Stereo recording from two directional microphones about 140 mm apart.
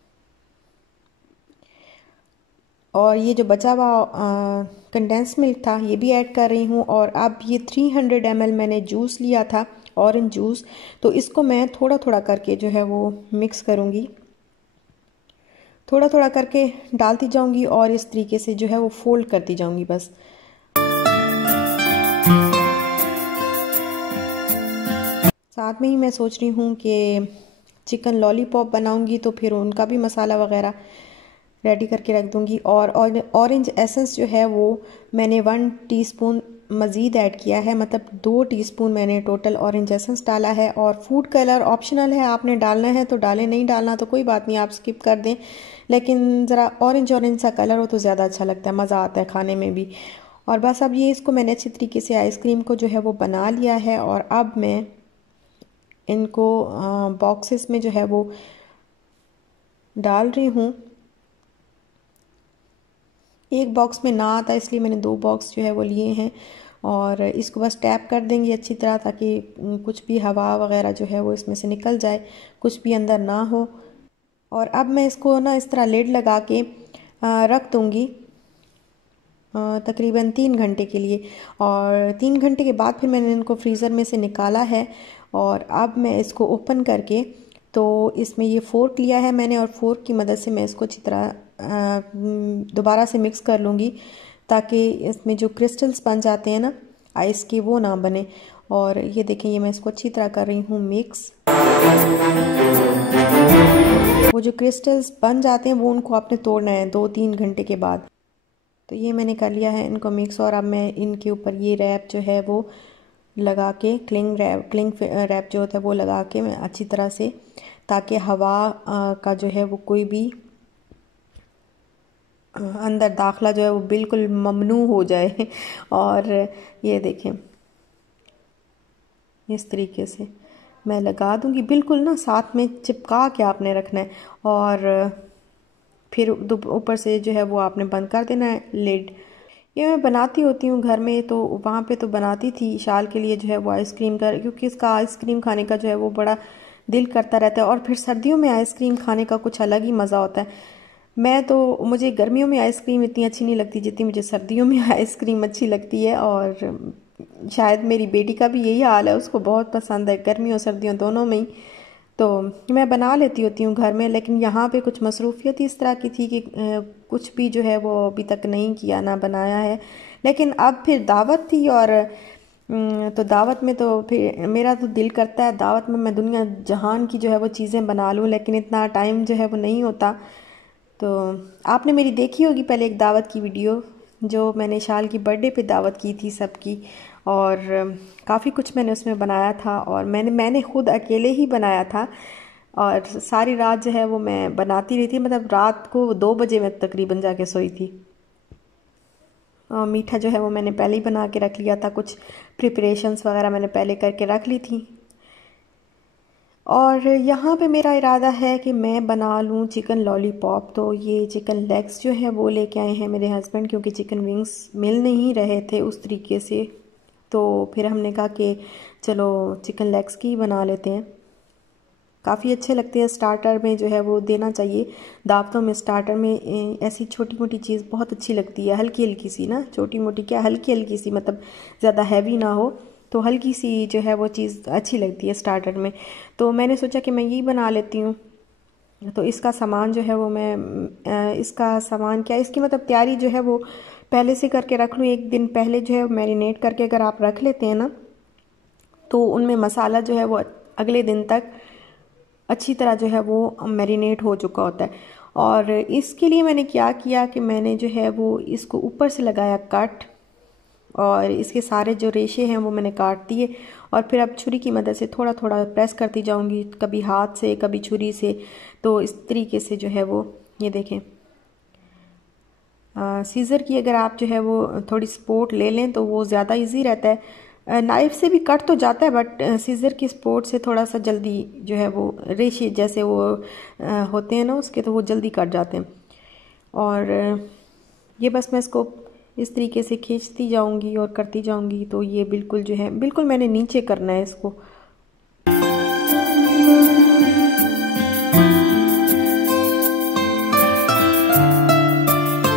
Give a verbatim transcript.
और ये जो बचा हुआ कंडेंस मिल्क था ये भी ऐड कर रही हूँ। और अब ये तीन सौ एम एल मैंने जूस लिया था, ऑरेंज जूस, तो इसको मैं थोड़ा थोड़ा करके जो है वो मिक्स करूँगी, थोड़ा थोड़ा करके डालती जाऊँगी और इस तरीके से जो है वो फोल्ड करती जाऊँगी बस। साथ में ही मैं सोच रही हूँ कि चिकन लॉलीपॉप बनाऊँगी, तो फिर उनका भी मसाला वगैरह रेडी करके रख दूँगी। और ऑरेंज एसेंस जो है वो मैंने वन टीस्पून मज़ीद ऐड किया है, मतलब दो टीस्पून मैंने टोटल ऑरेंज एसेंस डाला है। और फूड कलर ऑप्शनल है, आपने डालना है तो डालें, नहीं डालना तो कोई बात नहीं, आप स्किप कर दें, लेकिन ज़रा ऑरेंज ऑरेंज सा कलर हो तो ज़्यादा अच्छा लगता है, मज़ा आता है खाने में भी। और बस अब ये इसको मैंने अच्छी तरीके से आइसक्रीम को जो है वो बना लिया है। और अब मैं इनको बॉक्सेस में जो है वो डाल रही हूँ। एक बॉक्स में ना आता इसलिए मैंने दो बॉक्स जो है वो लिए हैं। और इसको बस टैप कर देंगे अच्छी तरह ताकि कुछ भी हवा वगैरह जो है वो इसमें से निकल जाए, कुछ भी अंदर ना हो। और अब मैं इसको ना इस तरह लिड लगा के रख दूँगी तकरीबन तीन घंटे के लिए। और तीन घंटे के बाद फिर मैंने इनको फ्रीज़र में से निकाला है। और अब मैं इसको ओपन करके, तो इसमें ये फोर्क लिया है मैंने, और फोर्क की मदद से मैं इसको अच्छी तरह दोबारा से मिक्स कर लूँगी ताकि इसमें जो क्रिस्टल्स बन जाते हैं ना आइस के वो ना बने। और ये देखें, ये मैं इसको अच्छी तरह कर रही हूँ मिक्स। वो जो क्रिस्टल्स बन जाते हैं वो उनको आपने तोड़ना है दो तीन घंटे के बाद। तो ये मैंने कर लिया है इनको मिक्स। और अब मैं इनके ऊपर ये रैप जो है वो लगा के, क्लिंग रैप क्लिंग रैप जो होता है वो लगा के मैं अच्छी तरह से, ताकि हवा का जो है वो कोई भी अंदर दाखला जो है वो बिल्कुल ममनू हो जाए। और ये देखें इस तरीके से मैं लगा दूंगी, बिल्कुल ना साथ में चिपका के आपने रखना है। और फिर ऊपर से जो है वो आपने बंद कर देना है लिड। ये मैं बनाती होती हूँ घर में, तो वहाँ पे तो बनाती थी शाल के लिए जो है वो आइसक्रीम का, क्योंकि इसका आइसक्रीम खाने का जो है वो बड़ा दिल करता रहता है। और फिर सर्दियों में आइसक्रीम खाने का कुछ अलग ही मज़ा होता है। मैं तो, मुझे गर्मियों में आइसक्रीम इतनी अच्छी नहीं लगती जितनी मुझे सर्दियों में आइसक्रीम अच्छी लगती है। और शायद मेरी बेटी का भी यही हाल है, उसको बहुत पसंद है गर्मियों सर्दियों दोनों में ही। तो मैं बना लेती होती हूँ घर में, लेकिन यहाँ पे कुछ मसरूफियत इस तरह की थी कि कुछ भी जो है वो अभी तक नहीं किया, ना बनाया है। लेकिन अब फिर दावत थी, और तो दावत में तो फिर मेरा तो दिल करता है दावत में मैं दुनिया जहान की जो है वो चीज़ें बना लूँ, लेकिन इतना टाइम जो है वो नहीं होता। तो आपने मेरी देखी होगी पहले एक दावत की वीडियो, जो मैंने शाल की बर्थडे पे दावत की थी सबकी, और काफ़ी कुछ मैंने उसमें बनाया था, और मैंने मैंने ख़ुद अकेले ही बनाया था, और सारी रात जो है वो मैं बनाती रही थी। मतलब रात को दो बजे मैं तकरीबन जाके सोई थी। और मीठा जो है वो मैंने पहले ही बना के रख लिया था, कुछ प्रिपरेशंस वगैरह मैंने पहले करके रख ली थी। और यहाँ पे मेरा इरादा है कि मैं बना लूँ चिकन लॉलीपॉप। तो ये चिकन लेग्स जो है वो लेके आए हैं मेरे हस्बैंड, क्योंकि चिकन विंग्स मिल नहीं रहे थे उस तरीके से। तो फिर हमने कहा कि चलो चिकन लेग्स की बना लेते हैं, काफ़ी अच्छे लगते हैं। स्टार्टर में जो है वो देना चाहिए, दावतों में स्टार्टर में ऐसी छोटी मोटी चीज़ बहुत अच्छी लगती है, हल्की हल्की सी ना, छोटी मोटी क्या हल्की हल्की सी, मतलब ज़्यादा हैवी ना हो, तो हल्की सी जो है वो चीज़ अच्छी लगती है स्टार्टर में। तो मैंने सोचा कि मैं यही बना लेती हूँ। तो इसका सामान जो है वो मैं इसका सामान क्या, इसकी मतलब तैयारी जो है वो पहले से करके रख लूँ। एक दिन पहले जो है मैरिनेट करके अगर आप रख लेते हैं ना, तो उनमें मसाला जो है वो अगले दिन तक अच्छी तरह जो है वो मैरिनेट हो चुका होता है। और इसके लिए मैंने क्या किया कि मैंने जो है वो इसको ऊपर से लगाया कट, और इसके सारे जो रेशे हैं वो मैंने काट दिए, और फिर अब छुरी की मदद से थोड़ा थोड़ा प्रेस करती जाऊंगी, कभी हाथ से कभी छुरी से। तो इस तरीके से जो है वो ये देखें, सीज़र की अगर आप जो है वो थोड़ी सपोर्ट ले लें तो वो ज़्यादा इजी रहता है। नाइफ़ से भी कट तो जाता है, बट सीज़र की सपोर्ट से थोड़ा सा जल्दी जो है वो रेशे जैसे वो होते हैं ना उसके, तो वो जल्दी कट जाते हैं। और ये बस मैं इसको इस तरीके से खींचती जाऊंगी और करती जाऊंगी। तो ये बिल्कुल जो है बिल्कुल मैंने नीचे करना है इसको।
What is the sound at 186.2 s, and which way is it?
Speech, 20° left (ahead or behind).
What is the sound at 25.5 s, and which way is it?
A woman's voice, 45° left (ahead or behind).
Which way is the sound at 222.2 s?
25° left (ahead or behind).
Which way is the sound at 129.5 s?
20° left (ahead or behind).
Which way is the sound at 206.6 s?
25° left (ahead or behind).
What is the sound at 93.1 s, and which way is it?
Speech, 40° left (ahead or behind).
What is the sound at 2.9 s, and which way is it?
Speech, 40° left (ahead or behind).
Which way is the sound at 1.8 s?
40° left (ahead or behind).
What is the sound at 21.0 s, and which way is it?
Music, centre (ahead or behind).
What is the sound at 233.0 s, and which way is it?
A woman's voice, 20° left (ahead or behind).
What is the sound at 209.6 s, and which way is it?
A woman's voice, 20° left (ahead or behind).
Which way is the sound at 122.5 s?
25° left (ahead or behind).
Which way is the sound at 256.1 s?
15° left (ahead or behind).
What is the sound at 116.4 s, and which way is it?
A woman's voice, 35° left (ahead or behind).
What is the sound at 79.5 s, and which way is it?
Speech, 35° left (ahead or behind).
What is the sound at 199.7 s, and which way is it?
A woman's voice, 20° left (ahead or behind).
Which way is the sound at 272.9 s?
10° left (ahead or behind).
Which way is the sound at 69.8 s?
40° left (ahead or behind).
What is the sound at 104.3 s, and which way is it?
Speech, 40° left (ahead or behind).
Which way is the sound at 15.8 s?
45° left (ahead or behind).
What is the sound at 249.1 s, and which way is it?
A woman's voice, 15° left (ahead or behind).